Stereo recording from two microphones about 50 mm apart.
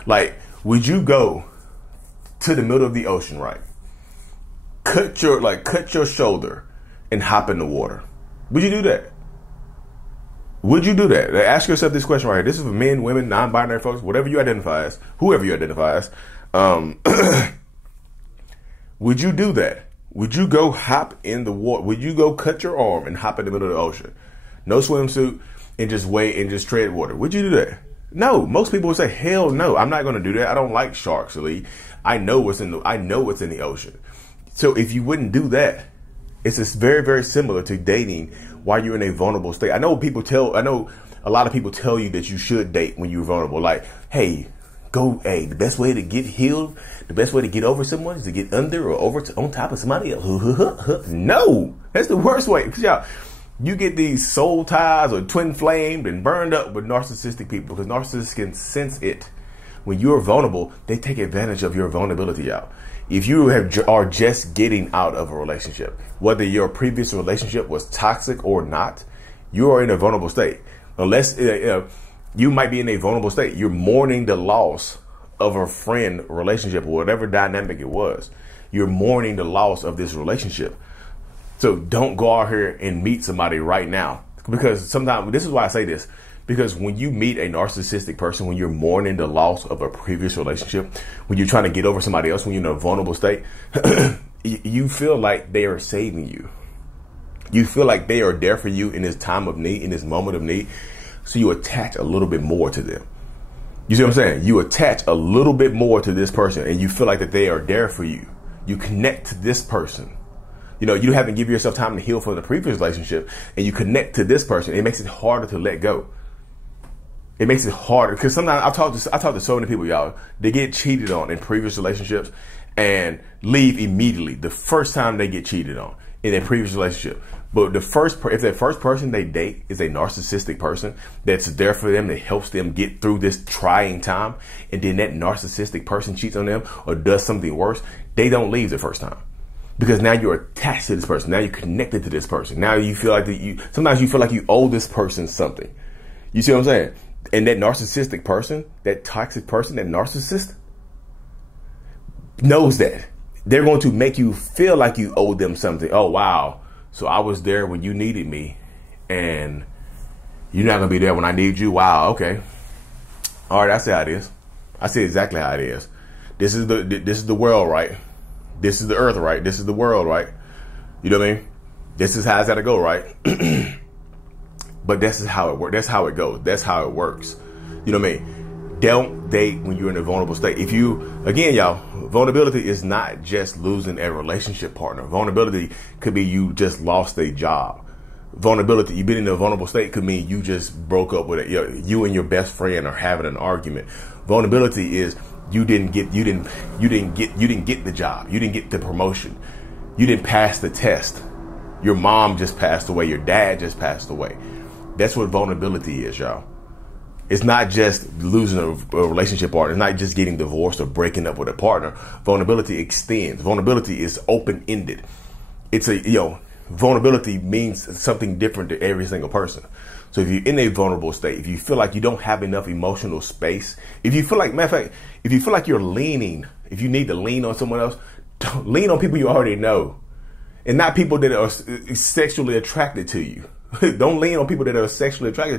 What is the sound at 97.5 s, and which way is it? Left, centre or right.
Speech, left.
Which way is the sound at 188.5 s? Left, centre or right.
Left.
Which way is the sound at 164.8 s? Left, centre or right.
Left.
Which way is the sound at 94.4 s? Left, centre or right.
Left.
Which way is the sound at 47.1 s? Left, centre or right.
Left.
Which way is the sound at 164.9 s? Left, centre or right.
Left.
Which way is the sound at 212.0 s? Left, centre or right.
Left.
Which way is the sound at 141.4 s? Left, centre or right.
Left.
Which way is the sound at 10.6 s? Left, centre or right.
Left.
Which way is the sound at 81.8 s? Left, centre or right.
Left.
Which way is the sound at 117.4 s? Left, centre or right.
Left.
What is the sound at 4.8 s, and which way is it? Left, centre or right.
Speech, left.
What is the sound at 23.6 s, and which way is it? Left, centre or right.
Speech, left.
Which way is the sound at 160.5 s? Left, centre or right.
Left.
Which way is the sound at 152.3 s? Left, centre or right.
Left.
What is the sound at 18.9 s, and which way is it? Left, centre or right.
Speech, left.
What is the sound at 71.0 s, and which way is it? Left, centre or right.
Speech, left.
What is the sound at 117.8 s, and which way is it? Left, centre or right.
Speech, left.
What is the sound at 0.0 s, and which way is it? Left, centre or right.
Speech, left.